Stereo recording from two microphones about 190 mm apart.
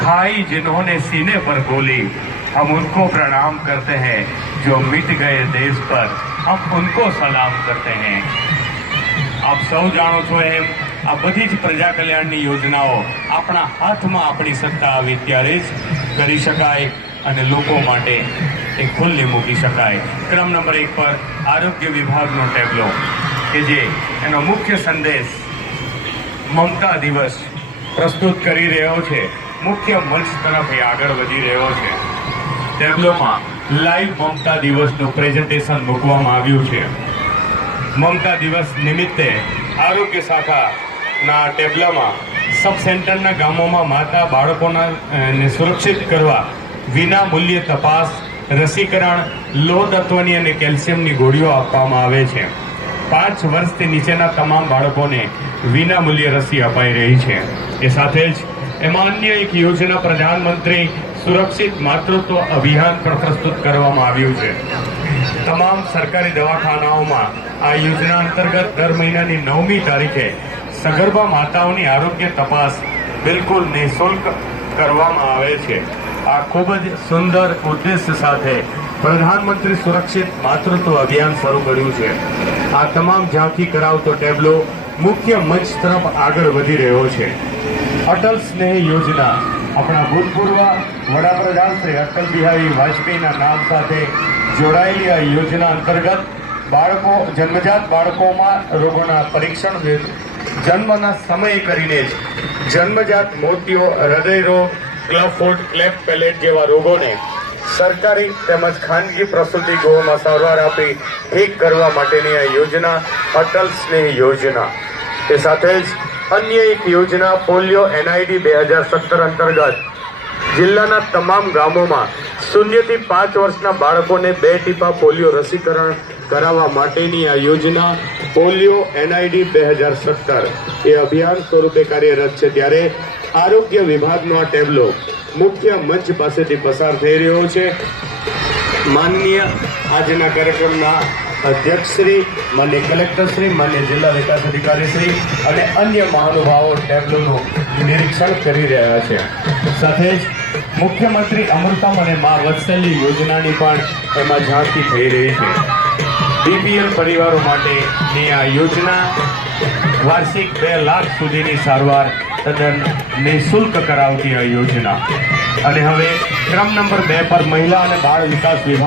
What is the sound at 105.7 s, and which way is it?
A man's voice, 40° left (ahead or behind).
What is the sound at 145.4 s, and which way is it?
A man's voice, 55° left (ahead or behind).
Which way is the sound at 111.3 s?
15° left (ahead or behind).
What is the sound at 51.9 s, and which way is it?
A man's voice, 50° left (ahead or behind).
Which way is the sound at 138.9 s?
50° left (ahead or behind).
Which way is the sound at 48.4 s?
50° left (ahead or behind).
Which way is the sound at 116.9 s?
15° left (ahead or behind).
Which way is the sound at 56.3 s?
55° left (ahead or behind).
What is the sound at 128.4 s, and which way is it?
A man's voice, 45° left (ahead or behind).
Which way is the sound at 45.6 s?
45° left (ahead or behind).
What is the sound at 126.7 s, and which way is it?
A man's voice, 25° left (ahead or behind).